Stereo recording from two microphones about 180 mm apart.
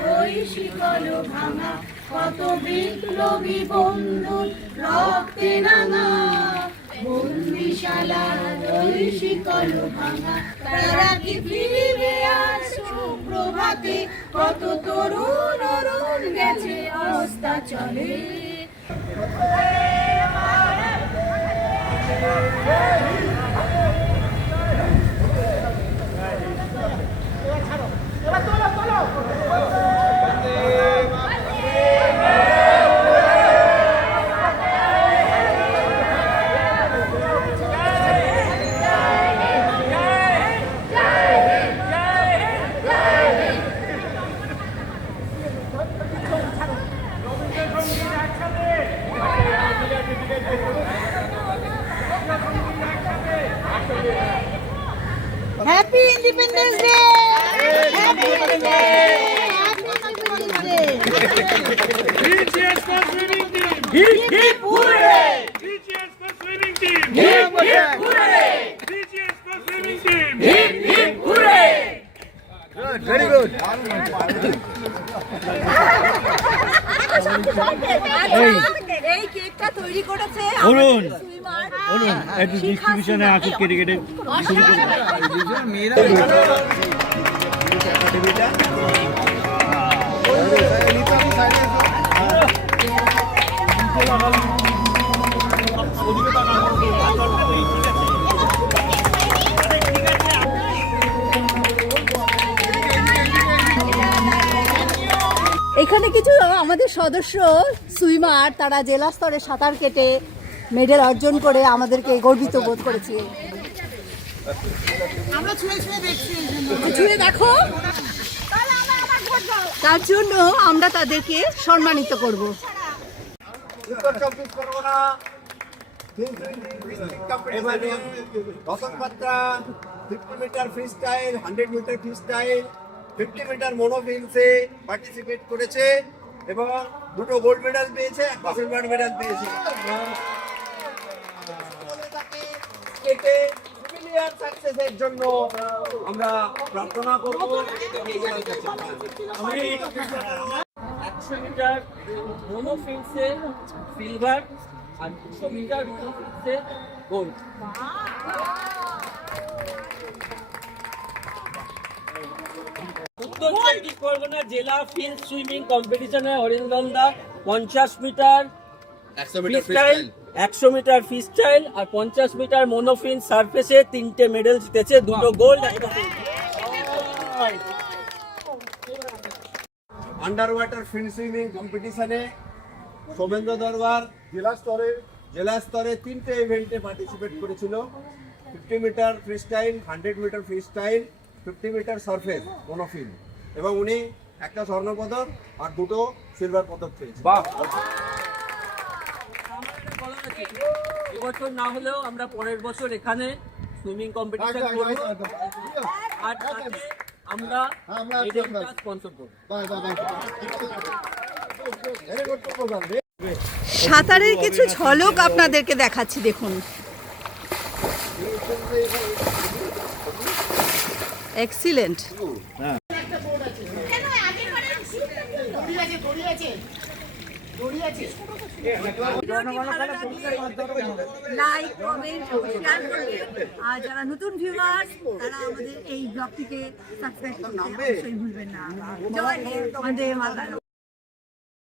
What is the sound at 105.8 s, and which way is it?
Music, 20° left (ahead or behind).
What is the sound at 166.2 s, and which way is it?
Speech, 25° left (ahead or behind).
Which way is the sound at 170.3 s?
15° left (ahead or behind).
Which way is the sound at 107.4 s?
25° left (ahead or behind).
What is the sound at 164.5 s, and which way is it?
Speech, 35° left (ahead or behind).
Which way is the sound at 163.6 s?
70° right (ahead or behind).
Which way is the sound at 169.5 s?
25° right (ahead or behind).